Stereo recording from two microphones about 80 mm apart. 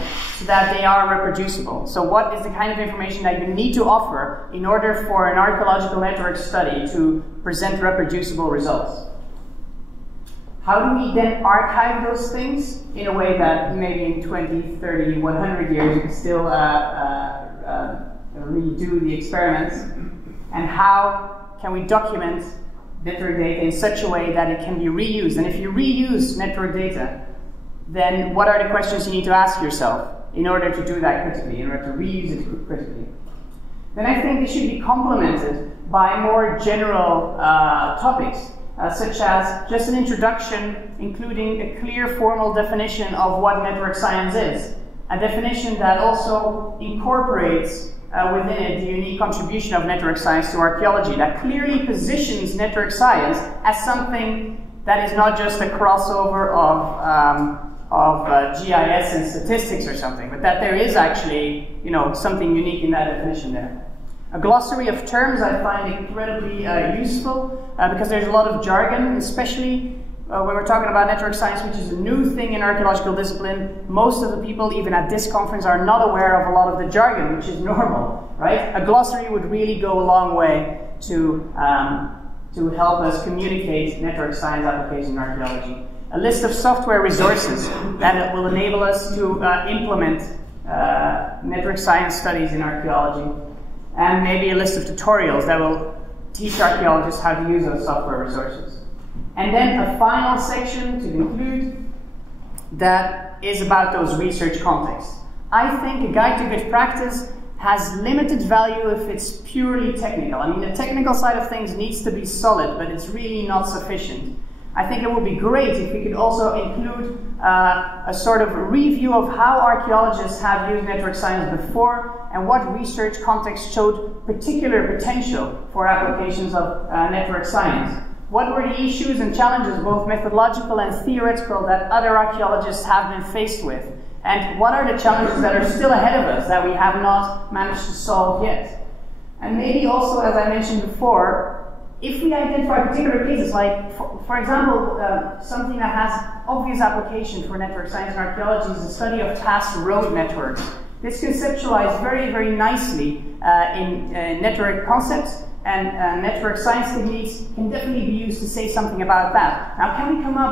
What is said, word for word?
so that they are reproducible. So what is the kind of information that you need to offer in order for an archaeological network study to present reproducible results? How do we then archive those things in a way that maybe in twenty, thirty, one hundred years you can still uh, uh, uh, redo the experiments? And how can we document network data in such a way that it can be reused? And if you reuse network data, then what are the questions you need to ask yourself in order to do that critically, in order to reuse it critically? Then I think it should be complemented by more general uh, topics, uh, such as just an introduction, including a clear formal definition of what network science is, a definition that also incorporates uh, within it the unique contribution of network science to archaeology, that clearly positions network science as something that is not just a crossover of um, of uh, G I S and statistics or something, but that there is actually, you know, something unique in that definition there. A glossary of terms I find incredibly uh, useful uh, because there's a lot of jargon, especially uh, when we're talking about network science, which is a new thing in archaeological discipline. Most of the people, even at this conference, are not aware of a lot of the jargon, which is normal, right? A glossary would really go a long way to, um, to help us communicate network science applications in archaeology. A list of software resources that will enable us to uh, implement uh, network science studies in archaeology, and maybe a list of tutorials that will teach archaeologists how to use those software resources. And then a final section to conclude that is about those research contexts. I think a guide to good practice has limited value if it's purely technical. I mean, the technical side of things needs to be solid, but it's really not sufficient. I think it would be great if we could also include uh, a sort of review of how archaeologists have used network science before and what research context showed particular potential for applications of uh, network science. What were the issues and challenges, both methodological and theoretical, that other archaeologists have been faced with? And what are the challenges that are still ahead of us that we have not managed to solve yet? And maybe also, as I mentioned before, if we identify particular cases, like, for, for example, uh, something that has obvious application for network science and archaeology is the study of tasked road networks. This conceptualized very, very nicely uh, in uh, network concepts, and uh, network science techniques can definitely be used to say something about that. Now, can we come up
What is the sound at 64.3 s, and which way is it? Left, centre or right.
A woman's voice, centre.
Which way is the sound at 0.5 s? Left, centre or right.
Centre.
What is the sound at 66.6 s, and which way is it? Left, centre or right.
A man's voice, centre.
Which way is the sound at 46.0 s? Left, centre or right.
Centre.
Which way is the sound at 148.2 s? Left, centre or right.
Centre.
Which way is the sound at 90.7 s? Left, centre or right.
Centre.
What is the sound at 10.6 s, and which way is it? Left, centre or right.
A woman's voice, centre.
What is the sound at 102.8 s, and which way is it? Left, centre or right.
A woman's voice, centre.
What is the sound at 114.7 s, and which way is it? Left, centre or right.
A woman's voice, centre.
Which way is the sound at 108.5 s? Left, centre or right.
Centre.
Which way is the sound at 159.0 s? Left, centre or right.
Centre.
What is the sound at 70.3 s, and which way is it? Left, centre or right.
A man's voice, centre.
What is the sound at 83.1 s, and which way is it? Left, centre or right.
A man's voice, centre.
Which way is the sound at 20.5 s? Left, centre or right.
Centre.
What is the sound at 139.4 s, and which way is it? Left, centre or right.
A woman's voice, centre.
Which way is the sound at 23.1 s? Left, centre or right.
Centre.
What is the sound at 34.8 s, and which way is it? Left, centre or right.
A woman's voice, centre.